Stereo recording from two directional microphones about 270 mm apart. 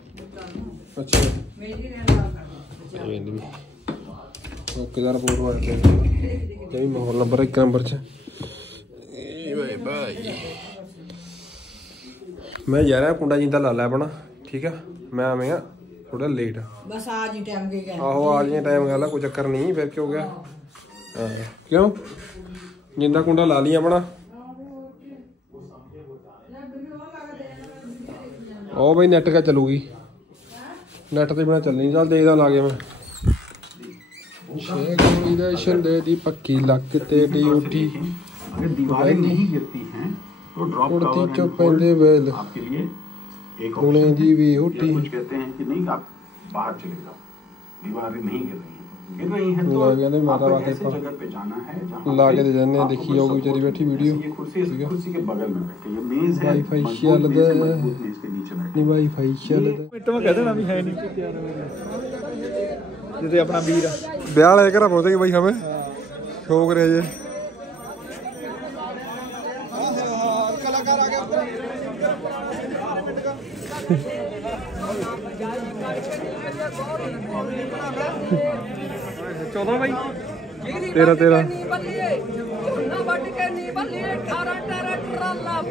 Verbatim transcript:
अच्छा चौकीदार पूर्व ये भी माहौल नंबर एक नंबर च भाई भाई मैं जा रहा कुंडा जिंदा ला लै अपना ठीक है मैं आवेगा थोड़ा लेट बस आज ही टाइम के आहो आज ही टाइम गल कोई चक्कर नहीं फिर क्यों गया क्यों जिंदा कुंडा ला लिया अपना ओ भाई नेट का चलूगी नेट तो बिना चलनी चल देखदा ला गया मैं छे दी पक्की लक ते ड्यूटी दीवारें नहीं गिरती हैं तो ड्रॉप टावर चो पैंदे वेल आपके लिए एक ऑप्शन दी भी होती कुछ कहते हैं कि नहीं आप बाहर चले जाओ दीवारें नहीं गिर रही हैं गिर रही हैं तो लगे माता बातें पर जगह पे जाना है जहां लागे दे जाने देखी होगी बेचारी बैठी वीडियो ये कुर्सी कुर्सी के बगल में बैठे ये मेज है वाईफाई चल दे इसके नीचे बैठे नहीं वाईफाई चल दे मिनट में कह देना भी है नहीं क्या जैसे अपना वीर ब्याह वाले घर पहुंचे भाई हमें शौक रहे जे कलाकार आ गया चौदह भाई तेरह तेरह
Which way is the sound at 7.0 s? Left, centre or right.
Right.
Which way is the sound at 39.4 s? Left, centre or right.
Centre.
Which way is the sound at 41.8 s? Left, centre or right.
Right.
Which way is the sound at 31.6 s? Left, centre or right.
Right.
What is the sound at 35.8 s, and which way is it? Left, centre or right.
Speech, right.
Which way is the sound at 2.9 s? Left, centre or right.
Centre.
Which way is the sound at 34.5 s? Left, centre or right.
Centre.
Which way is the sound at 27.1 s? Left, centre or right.
Centre.